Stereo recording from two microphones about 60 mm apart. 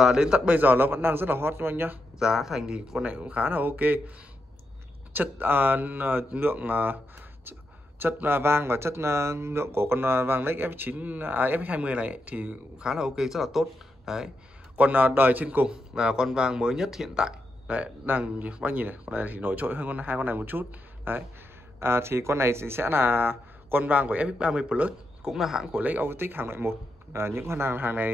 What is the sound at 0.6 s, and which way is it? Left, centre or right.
Speech, right.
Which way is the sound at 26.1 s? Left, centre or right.
Right.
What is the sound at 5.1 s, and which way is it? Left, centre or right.
Speech, right.